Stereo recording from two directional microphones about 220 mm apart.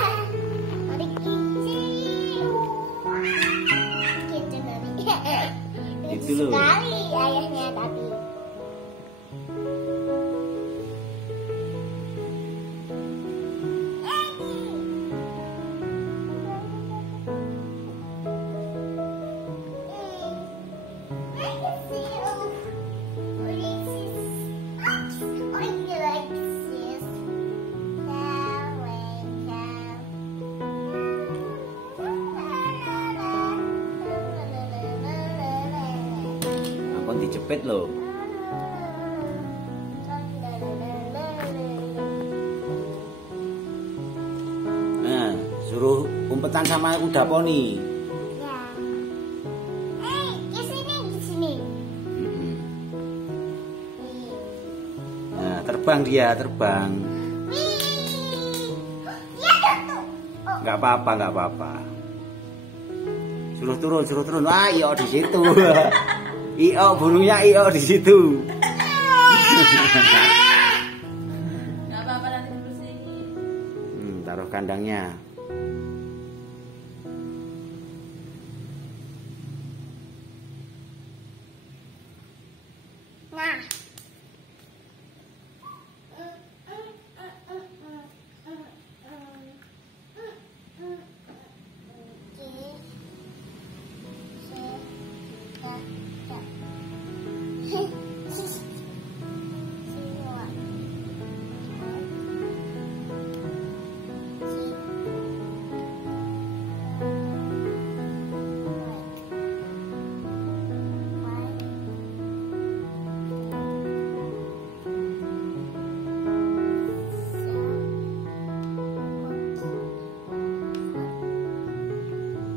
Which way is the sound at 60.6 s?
15° right (ahead or behind).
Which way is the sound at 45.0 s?
10° right (ahead or behind).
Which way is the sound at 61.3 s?
10° right (ahead or behind).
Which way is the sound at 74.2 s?
15° right (ahead or behind).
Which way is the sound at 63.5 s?
10° right (ahead or behind).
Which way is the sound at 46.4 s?
15° right (ahead or behind).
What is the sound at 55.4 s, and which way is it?
Speech, 10° right (ahead or behind).